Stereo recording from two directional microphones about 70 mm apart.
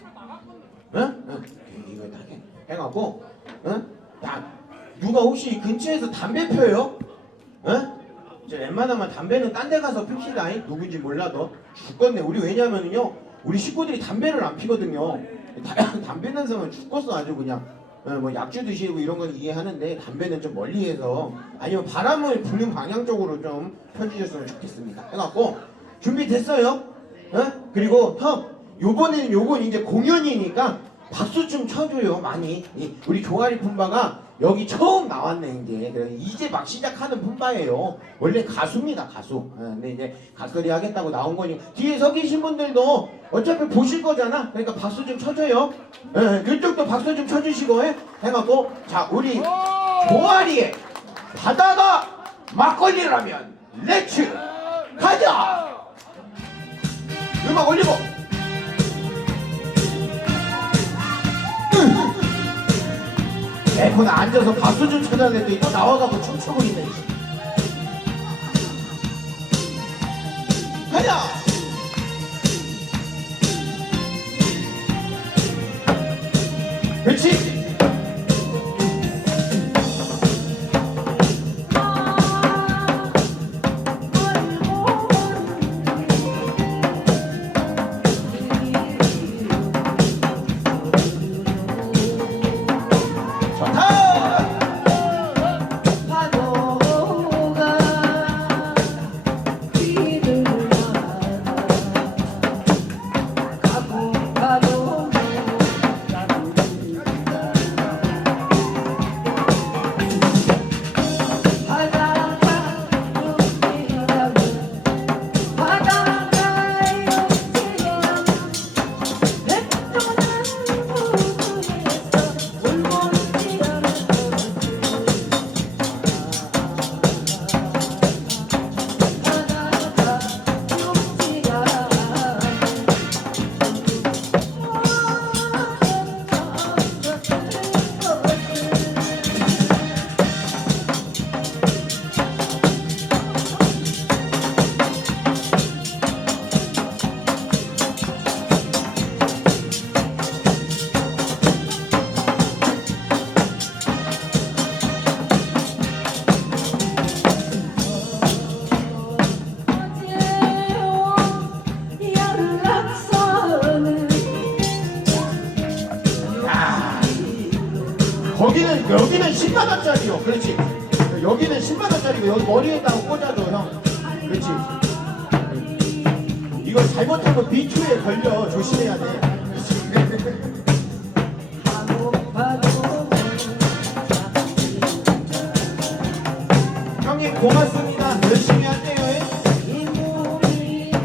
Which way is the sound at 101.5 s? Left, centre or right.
Centre.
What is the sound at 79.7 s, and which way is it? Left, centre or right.
Music, centre.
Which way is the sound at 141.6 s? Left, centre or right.
Centre.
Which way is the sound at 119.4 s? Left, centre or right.
Centre.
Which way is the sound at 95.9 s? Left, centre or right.
Centre.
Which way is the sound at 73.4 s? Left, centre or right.
Centre.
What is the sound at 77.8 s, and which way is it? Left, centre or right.
Music, centre.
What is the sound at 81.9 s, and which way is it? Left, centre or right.
Music, centre.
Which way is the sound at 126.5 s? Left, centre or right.
Centre.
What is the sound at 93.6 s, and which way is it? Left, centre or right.
Music, centre.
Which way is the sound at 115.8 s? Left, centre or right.
Centre.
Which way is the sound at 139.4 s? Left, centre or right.
Centre.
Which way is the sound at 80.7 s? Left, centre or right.
Centre.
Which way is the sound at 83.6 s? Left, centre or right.
Centre.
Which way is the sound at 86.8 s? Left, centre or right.
Centre.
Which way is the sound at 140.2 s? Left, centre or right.
Centre.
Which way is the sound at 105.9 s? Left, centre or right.
Centre.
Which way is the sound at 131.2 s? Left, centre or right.
Centre.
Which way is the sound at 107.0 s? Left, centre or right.
Centre.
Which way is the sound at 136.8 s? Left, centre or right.
Centre.